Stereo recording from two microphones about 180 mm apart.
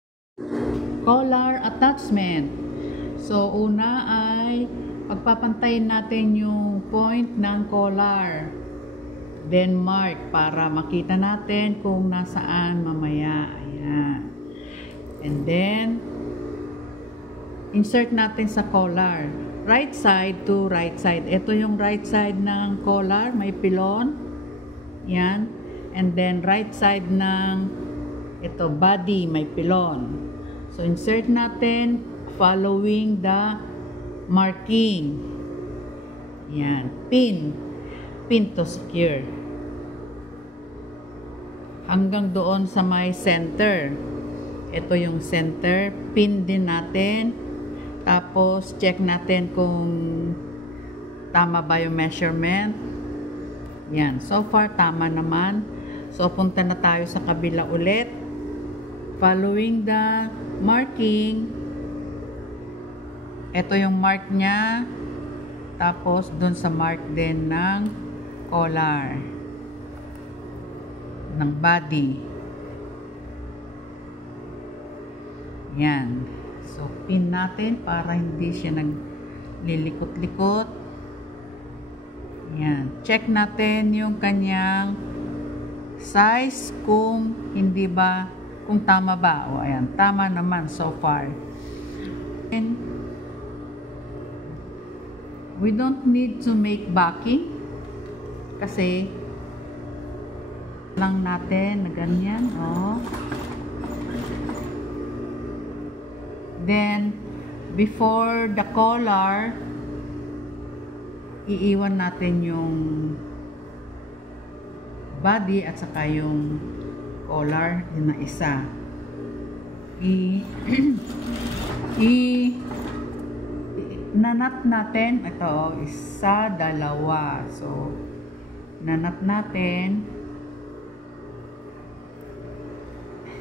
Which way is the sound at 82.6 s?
65° left (ahead or behind).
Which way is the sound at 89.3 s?
55° left (ahead or behind).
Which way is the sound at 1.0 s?
35° left (ahead or behind).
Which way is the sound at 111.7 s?
75° left (ahead or behind).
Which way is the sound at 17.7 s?
50° left (ahead or behind).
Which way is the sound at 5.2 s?
45° left (ahead or behind).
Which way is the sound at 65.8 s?
80° left.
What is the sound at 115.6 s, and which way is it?
Speech, 65° left (ahead or behind).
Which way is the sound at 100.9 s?
55° left (ahead or behind).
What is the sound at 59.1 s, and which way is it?
Speech, 70° left (ahead or behind).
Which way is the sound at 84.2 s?
90° left.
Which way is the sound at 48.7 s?
50° left (ahead or behind).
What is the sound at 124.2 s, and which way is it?
A woman's voice, 65° left (ahead or behind).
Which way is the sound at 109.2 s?
55° left (ahead or behind).